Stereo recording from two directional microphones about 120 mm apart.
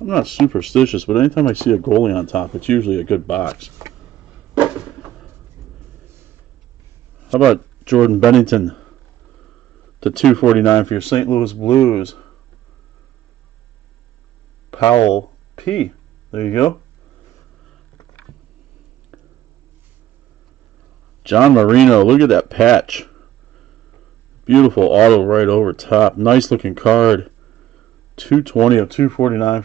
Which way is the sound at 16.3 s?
30° left (ahead or behind).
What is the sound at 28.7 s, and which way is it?
Speech, 20° left (ahead or behind).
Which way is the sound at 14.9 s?
60° left (ahead or behind).